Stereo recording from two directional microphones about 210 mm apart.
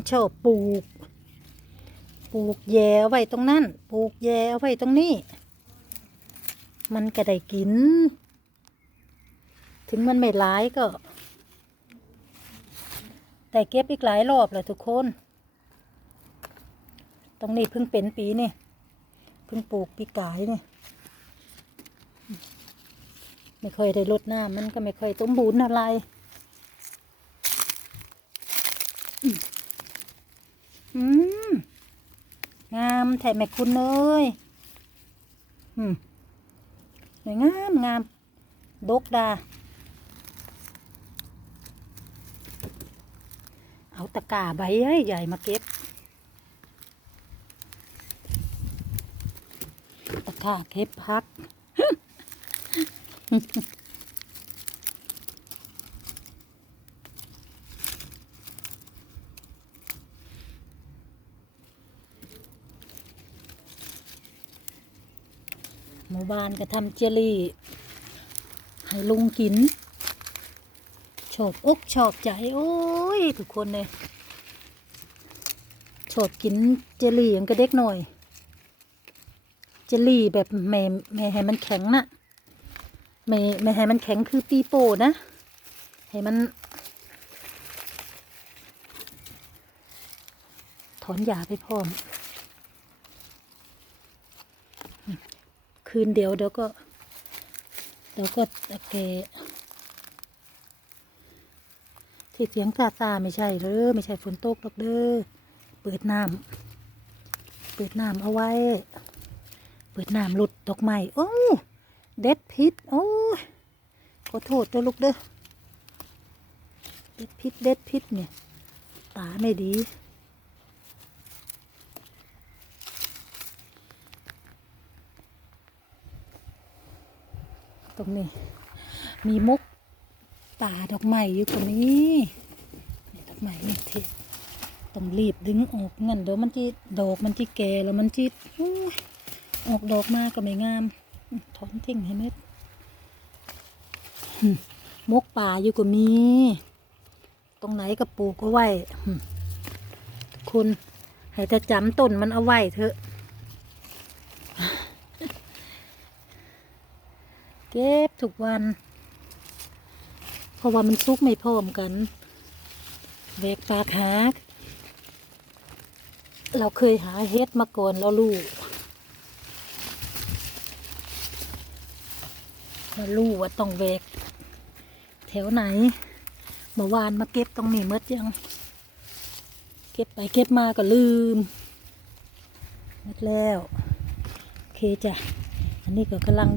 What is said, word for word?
ชอบปลูกปลูกแย่เอาไว้ตรงนั้นปลูกแย่เอาไว้ตรงนี้มันก็ได้กินถึงมันไม่หลายก็แต่เก็บอีกหลายรอบแหละทุกคนตรงนี้เพิ่งเป็นปีนี่เพิ่งปลูกปีกายนี่ไม่ค่อยได้รดน้ำมันก็ไม่ค่อยสมบูรณ์อะไรอืมงามแถมแม่คุณเลยอืมสวยงามงามดกดาเอาตะกร้าใบให้ใหญ่มาเก็บตะกร้าเก็บพักหมู่บ้านก็ทำเจลลี่ให้ลุงกินชอบอกชอบใจโอ้ยทุกคนเลยชอบกินเจลลี่อย่างกระเด็กหน่อยเจลลี่แบบไม่ไม่ให้มันแข็งนะไม่ไม่ให้มันแข็งคือปีโป้นะให้มันถอนยาไปพร้อมคืนเดียวเดี๋ยวก็เดี๋ยวก็โอเคที่เสียงซาซาไม่ใช่เลยไม่ใช่ฝนตกหรอกเด้อเปิดน้ำเปิดน้ำเอาไว้เปิดน้ำหลุดดอกไม้โอ้เด็ดพิษโอ้ขอโทษด้วยลูกเด้อเด็ดพิษเด็ดพิษเนี่ยตาไม่ดีตรงนี้มีมุกป่าดอกไม้อยู่ตรงนี้ดอกไม้นี่เทต้องรีบดึงออกงั้นเดี๋ยวมันจีดอกมันจีแก่แล้วมันจีออกดอกมาก็ไม่งามถอนทิ้งให้เม็ดมุกป่าอยู่ก็มีตรงไหนก็ปลูกเอาไว้คุณให้แต่จำต้นมันเอาไว้เถอะเก็บทุกวันเพราะว่ามันซุกไม่พร้อมกันแบกปากหาเราเคยหาเฮ็ดมาก่อนเรารู้เรารู้ว่าต้องแบกแถวไหนเมื่อวานมาเก็บตรงนี้เมื่อยังเก็บไปเก็บมาก็ลืมหมดแล้วโอเคจ้ะอันนี้ก็กำลัง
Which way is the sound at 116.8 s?
30° left (ahead or behind).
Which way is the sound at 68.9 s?
15° left (ahead or behind).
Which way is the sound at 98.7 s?
20° left (ahead or behind).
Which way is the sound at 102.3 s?
20° left (ahead or behind).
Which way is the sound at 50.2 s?
25° left (ahead or behind).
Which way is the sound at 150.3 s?
15° left (ahead or behind).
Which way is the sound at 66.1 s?
25° left (ahead or behind).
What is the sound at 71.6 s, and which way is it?
Speech, 35° left (ahead or behind).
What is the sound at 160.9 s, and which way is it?
Speech, 5° left (ahead or behind).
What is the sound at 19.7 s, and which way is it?
Speech, 10° left (ahead or behind).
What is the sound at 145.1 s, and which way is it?
Speech, 25° left (ahead or behind).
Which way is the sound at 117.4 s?
10° left (ahead or behind).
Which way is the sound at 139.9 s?
35° left (ahead or behind).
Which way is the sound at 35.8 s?
10° left (ahead or behind).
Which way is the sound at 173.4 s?
25° left (ahead or behind).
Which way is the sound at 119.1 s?
10° left (ahead or behind).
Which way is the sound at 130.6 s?
40° left (ahead or behind).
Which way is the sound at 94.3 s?
20° left (ahead or behind).